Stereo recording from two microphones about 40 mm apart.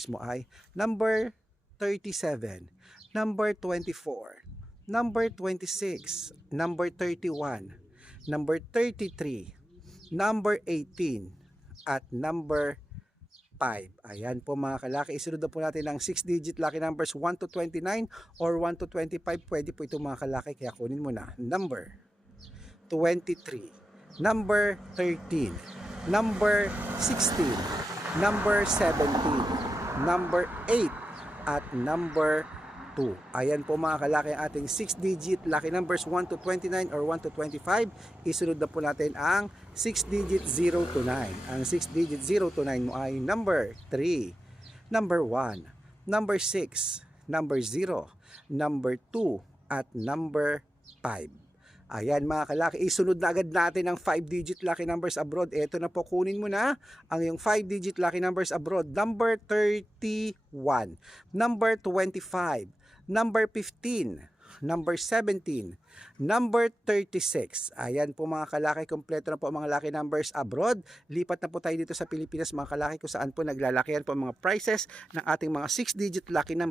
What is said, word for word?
mo ay number thirty-seven, number twenty-four, number twenty-six, number thirty-one, number thirty-three, number eighteen, at number five. Ayan po mga kalaki, isunod na po natin ang six digit lucky numbers one to twenty-nine or one to twenty-five. Pwede po ito mga kalaki, kaya kunin mo na number twenty-three, number thirteen, number sixteen, number seventeen, number eight, at number two. Ayan po mga kalaki ang ating six digit lucky numbers one to twenty-nine or one to twenty-five. Isunod na po natin ang six digit zero to nine. Ang six digit zero to nine mo ay number three, number one, number six, number zero, number two, at number five. Ayan mga kalaki, isunod na agad natin ang five digit lucky numbers abroad. Ito na po, kunin mo na ang yung five digit lucky numbers abroad. Number thirty-one, number twenty-five, number fifteen, number seventeen, number thirty-six. Ayan po mga kalaki, kompleto na po mga lucky numbers abroad. Lipat na po tayo dito sa Pilipinas mga kalaki, kung saan po naglalakihan po mga prices ng ating mga six digit lucky numbers.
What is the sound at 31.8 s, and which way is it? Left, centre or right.
Speech, right.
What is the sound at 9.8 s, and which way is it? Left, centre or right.
Bird, centre.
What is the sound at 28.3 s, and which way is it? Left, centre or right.
Speech, right.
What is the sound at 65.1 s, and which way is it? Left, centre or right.
Speech, centre.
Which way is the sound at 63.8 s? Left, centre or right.
Centre.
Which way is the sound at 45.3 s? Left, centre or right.
Right.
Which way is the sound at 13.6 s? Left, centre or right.
Right.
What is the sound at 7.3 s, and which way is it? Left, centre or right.
Speech, centre.